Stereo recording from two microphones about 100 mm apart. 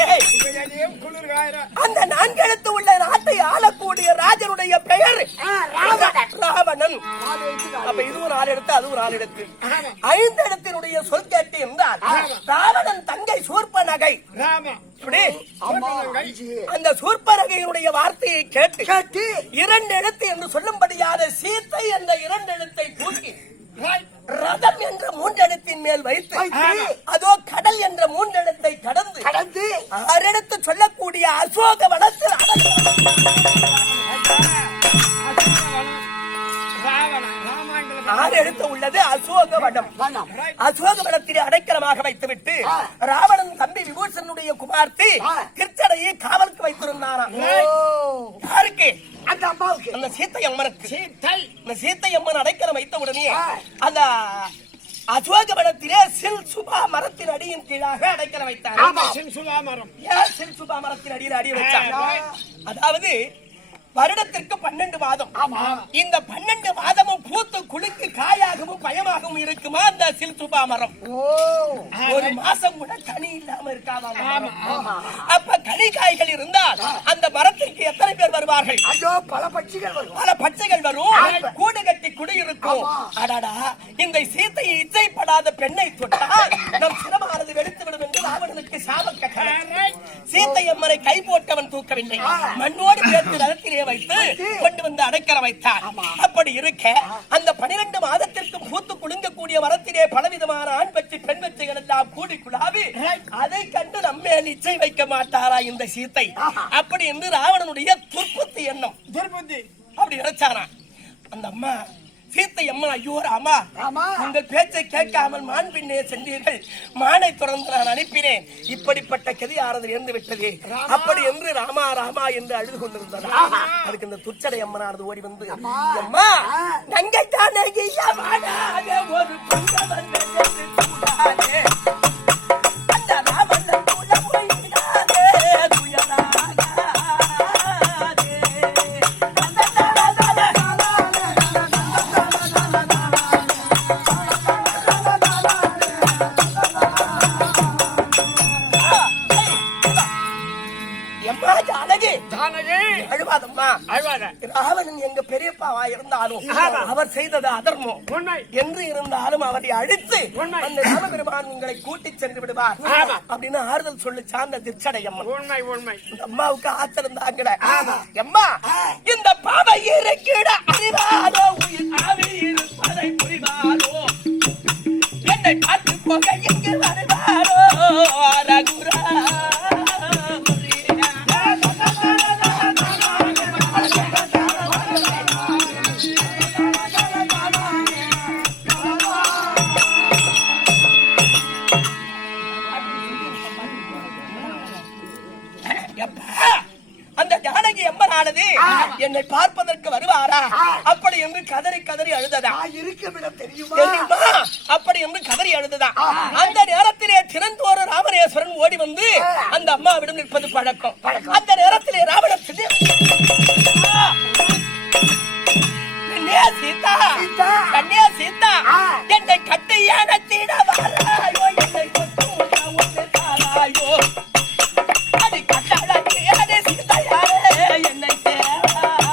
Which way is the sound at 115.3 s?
20° left (ahead or behind).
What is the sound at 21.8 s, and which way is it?
A woman's voice, 50° left (ahead or behind).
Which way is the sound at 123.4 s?
10° right (ahead or behind).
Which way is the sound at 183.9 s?
Centre (ahead or behind).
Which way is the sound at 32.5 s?
20° left (ahead or behind).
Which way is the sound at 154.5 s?
30° left (ahead or behind).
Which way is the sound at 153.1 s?
25° left (ahead or behind).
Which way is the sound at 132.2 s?
20° left (ahead or behind).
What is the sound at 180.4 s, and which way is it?
Music, 10° right (ahead or behind).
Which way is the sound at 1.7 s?
20° left (ahead or behind).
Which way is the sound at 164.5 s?
25° left (ahead or behind).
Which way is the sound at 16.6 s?
25° left (ahead or behind).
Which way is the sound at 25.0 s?
35° left (ahead or behind).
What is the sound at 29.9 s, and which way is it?
Speech, 30° left (ahead or behind).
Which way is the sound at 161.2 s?
30° left (ahead or behind).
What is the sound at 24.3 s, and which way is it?
Dog, 45° left (ahead or behind).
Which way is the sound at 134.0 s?
30° left (ahead or behind).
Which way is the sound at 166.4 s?
20° left (ahead or behind).